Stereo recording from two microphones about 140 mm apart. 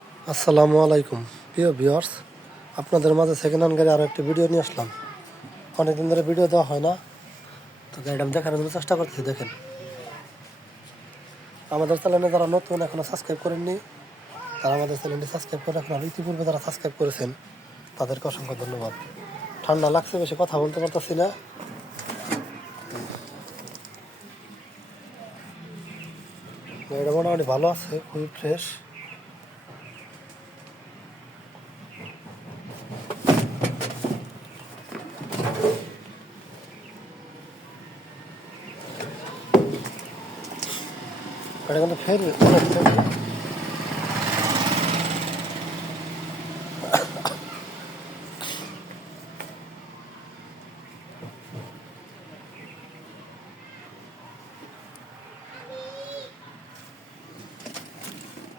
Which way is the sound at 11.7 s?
10° right (ahead or behind).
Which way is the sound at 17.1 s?
5° right (ahead or behind).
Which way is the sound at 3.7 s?
15° left (ahead or behind).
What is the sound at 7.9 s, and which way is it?
A man's voice, 20° left (ahead or behind).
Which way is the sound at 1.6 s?
10° right (ahead or behind).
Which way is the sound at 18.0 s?
25° left (ahead or behind).